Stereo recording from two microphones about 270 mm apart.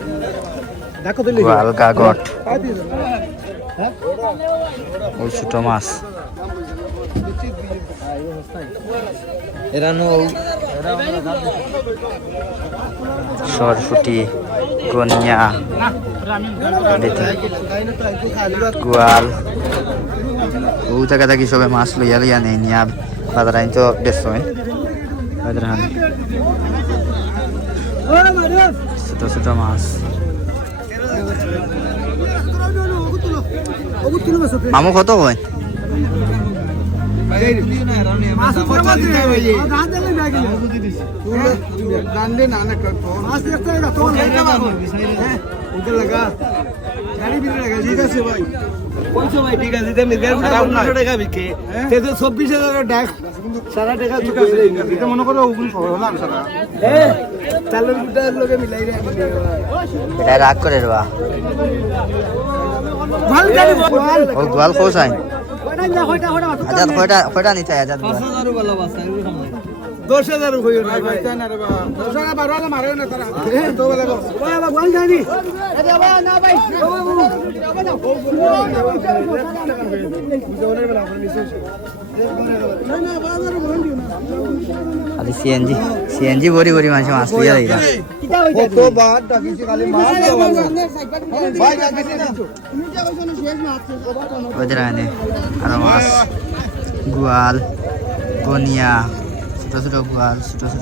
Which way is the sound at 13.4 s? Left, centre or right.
Centre.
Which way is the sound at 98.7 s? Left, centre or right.
Centre.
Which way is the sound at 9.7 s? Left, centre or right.
Right.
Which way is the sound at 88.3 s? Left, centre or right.
Left.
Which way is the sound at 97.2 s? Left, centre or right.
Centre.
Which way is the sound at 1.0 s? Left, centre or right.
Centre.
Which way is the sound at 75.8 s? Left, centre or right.
Right.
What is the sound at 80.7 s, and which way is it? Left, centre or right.
Chatter, right.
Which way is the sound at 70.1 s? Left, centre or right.
Centre.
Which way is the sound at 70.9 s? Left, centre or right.
Centre.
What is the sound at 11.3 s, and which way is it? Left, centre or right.
Speech, right.